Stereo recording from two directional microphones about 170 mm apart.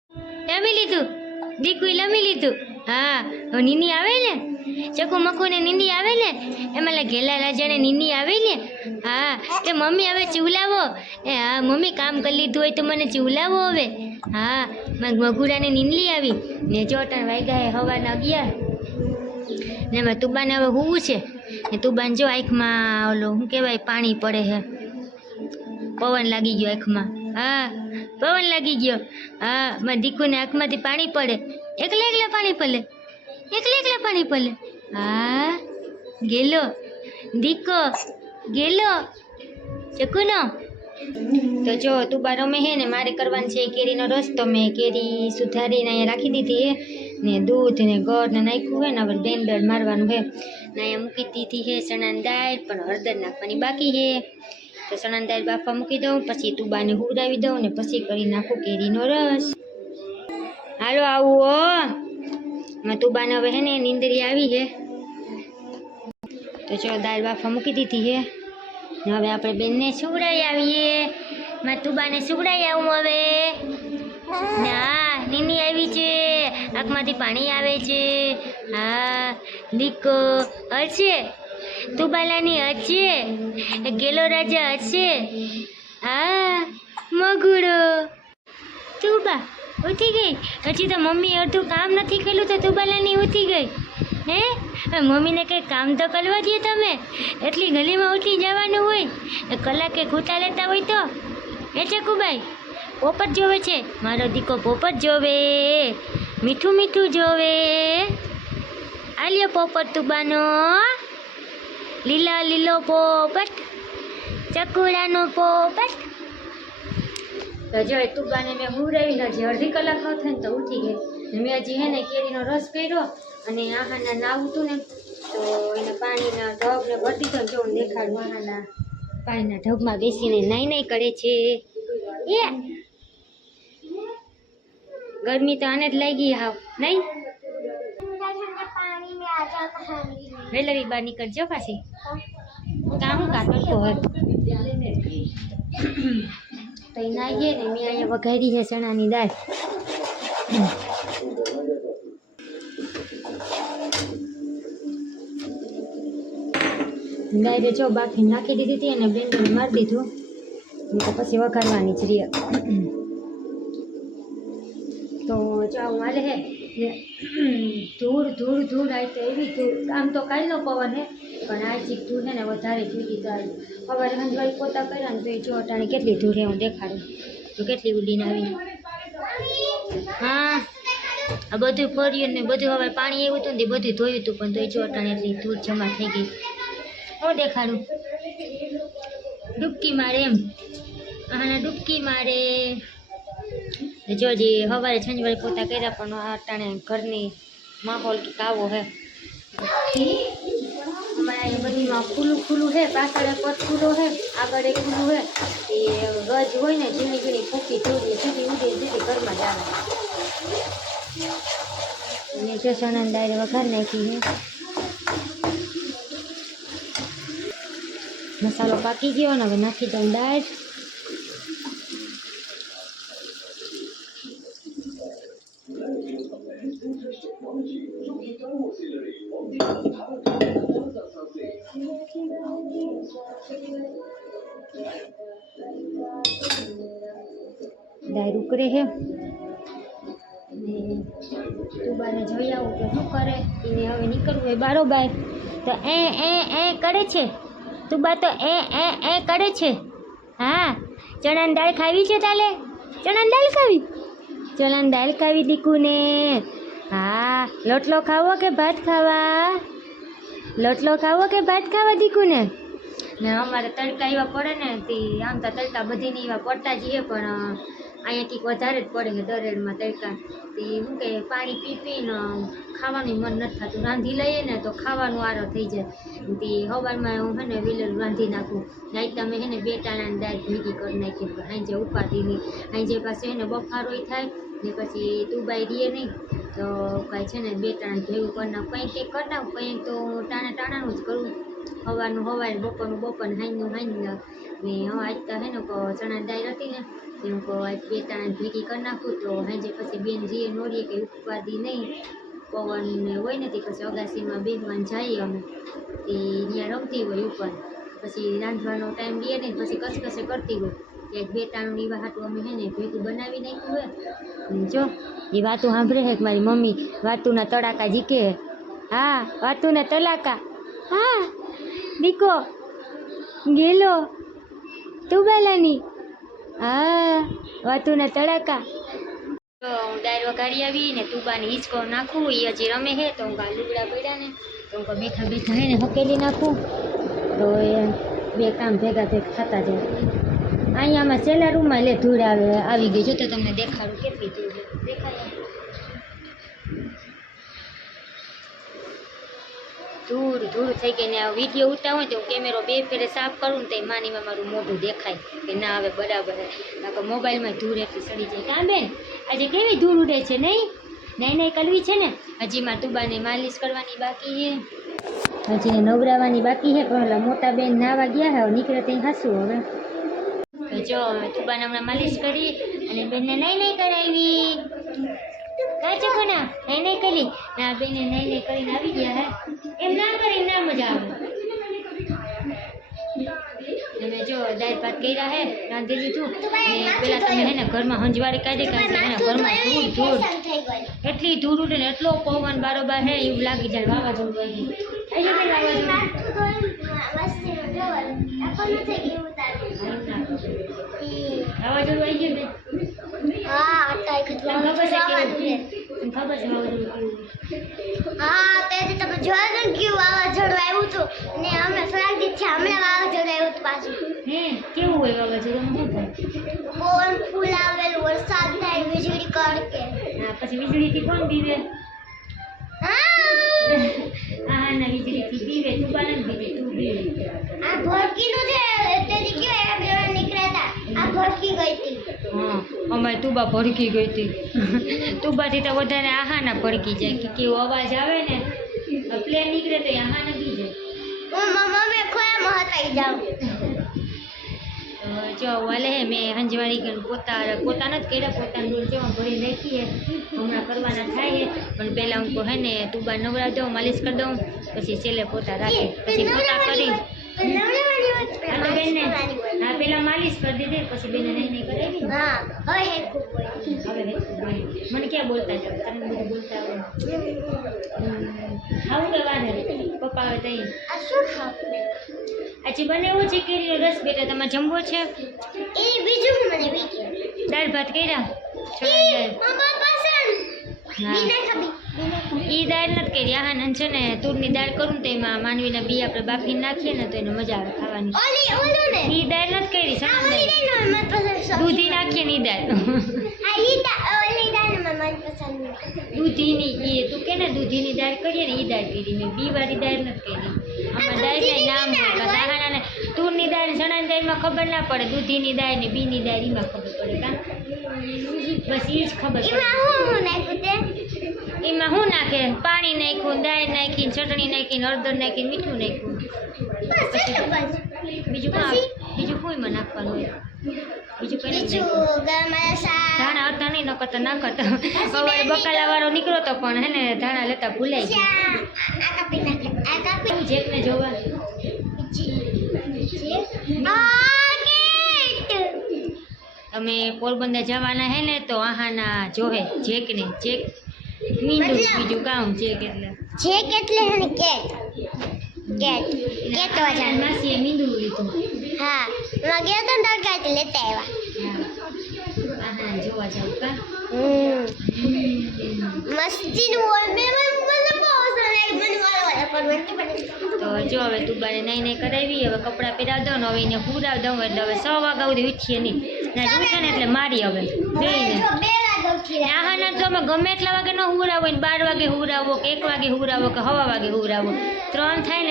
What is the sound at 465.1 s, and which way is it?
A woman's voice, 40° right (ahead or behind).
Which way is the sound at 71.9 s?
10° left (ahead or behind).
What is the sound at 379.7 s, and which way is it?
A child's voice, 35° right (ahead or behind).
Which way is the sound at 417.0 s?
5° right (ahead or behind).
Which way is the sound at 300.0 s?
Centre (ahead or behind).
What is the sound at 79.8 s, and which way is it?
A woman's voice, 10° left (ahead or behind).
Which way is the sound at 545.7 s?
5° left (ahead or behind).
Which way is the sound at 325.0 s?
15° right (ahead or behind).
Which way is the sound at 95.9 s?
5° right (ahead or behind).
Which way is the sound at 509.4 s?
15° left (ahead or behind).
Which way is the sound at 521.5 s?
60° left (ahead or behind).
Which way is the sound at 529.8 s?
55° left (ahead or behind).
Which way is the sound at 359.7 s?
30° right (ahead or behind).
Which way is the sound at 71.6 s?
15° left (ahead or behind).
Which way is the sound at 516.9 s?
80° left.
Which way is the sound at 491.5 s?
10° left (ahead or behind).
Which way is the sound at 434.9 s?
Centre (ahead or behind).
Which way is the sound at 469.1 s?
40° right (ahead or behind).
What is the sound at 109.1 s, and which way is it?
A woman's voice, 5° right (ahead or behind).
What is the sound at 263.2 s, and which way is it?
Speech, 20° left (ahead or behind).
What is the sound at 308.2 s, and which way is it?
A woman's voice, 5° left (ahead or behind).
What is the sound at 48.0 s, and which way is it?
A woman's voice, centre (ahead or behind).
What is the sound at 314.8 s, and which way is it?
A woman's voice, 15° right (ahead or behind).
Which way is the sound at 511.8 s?
10° left (ahead or behind).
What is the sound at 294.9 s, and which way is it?
A woman's voice, 5° left (ahead or behind).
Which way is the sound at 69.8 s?
5° left (ahead or behind).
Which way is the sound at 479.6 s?
85° left.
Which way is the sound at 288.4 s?
5° left (ahead or behind).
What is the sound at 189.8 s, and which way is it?
A woman's voice, 25° right (ahead or behind).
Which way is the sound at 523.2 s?
5° right (ahead or behind).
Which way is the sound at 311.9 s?
5° left (ahead or behind).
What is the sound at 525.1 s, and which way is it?
A child's voice, 70° left (ahead or behind).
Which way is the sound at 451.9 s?
Centre (ahead or behind).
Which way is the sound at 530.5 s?
40° right (ahead or behind).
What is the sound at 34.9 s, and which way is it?
Music, 5° right (ahead or behind).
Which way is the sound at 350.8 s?
5° right (ahead or behind).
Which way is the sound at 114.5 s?
10° right (ahead or behind).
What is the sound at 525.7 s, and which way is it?
A woman's voice, centre (ahead or behind).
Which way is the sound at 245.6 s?
15° right (ahead or behind).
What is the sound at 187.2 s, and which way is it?
Speech, 10° right (ahead or behind).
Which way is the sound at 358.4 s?
30° right (ahead or behind).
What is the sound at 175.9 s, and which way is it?
A woman's voice, 15° right (ahead or behind).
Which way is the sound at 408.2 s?
Centre (ahead or behind).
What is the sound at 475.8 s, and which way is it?
A child's voice, 90° left.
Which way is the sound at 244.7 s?
25° right (ahead or behind).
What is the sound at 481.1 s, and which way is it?
Speech, 85° left.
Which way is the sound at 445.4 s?
Centre (ahead or behind).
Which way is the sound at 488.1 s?
65° left (ahead or behind).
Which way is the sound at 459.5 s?
50° right (ahead or behind).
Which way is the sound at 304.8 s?
Centre (ahead or behind).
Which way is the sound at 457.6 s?
50° left (ahead or behind).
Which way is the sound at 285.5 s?
Centre (ahead or behind).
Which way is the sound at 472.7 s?
45° right (ahead or behind).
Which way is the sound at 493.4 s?
30° left (ahead or behind).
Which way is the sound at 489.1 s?
5° left (ahead or behind).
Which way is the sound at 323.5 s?
15° right (ahead or behind).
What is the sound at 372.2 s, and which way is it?
A child's voice, 20° right (ahead or behind).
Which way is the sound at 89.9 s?
10° right (ahead or behind).